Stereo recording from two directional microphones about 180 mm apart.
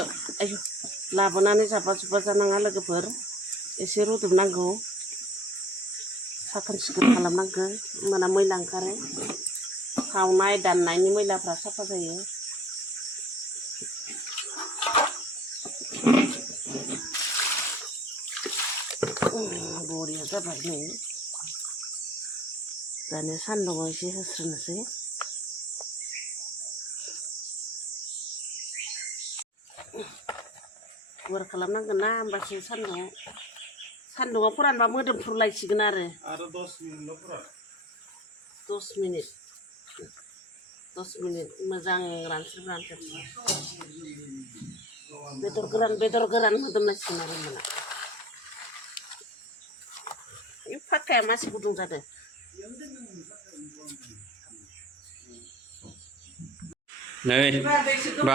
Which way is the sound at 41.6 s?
40° left (ahead or behind).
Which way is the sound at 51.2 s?
45° left (ahead or behind).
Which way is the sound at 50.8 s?
65° left (ahead or behind).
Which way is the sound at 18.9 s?
10° right (ahead or behind).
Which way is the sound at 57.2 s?
Centre (ahead or behind).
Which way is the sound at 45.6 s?
35° left (ahead or behind).